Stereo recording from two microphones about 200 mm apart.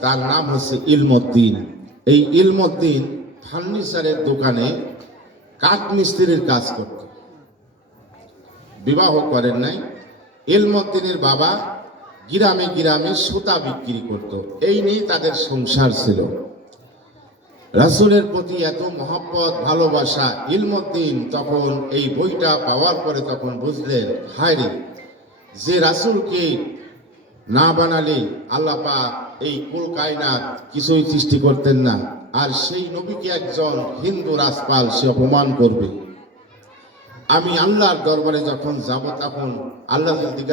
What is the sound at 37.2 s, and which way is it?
A man's voice, 70° right (ahead or behind).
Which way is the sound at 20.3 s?
70° right (ahead or behind).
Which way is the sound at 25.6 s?
70° right (ahead or behind).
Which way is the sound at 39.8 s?
70° right (ahead or behind).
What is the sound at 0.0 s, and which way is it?
A man's voice, 70° right (ahead or behind).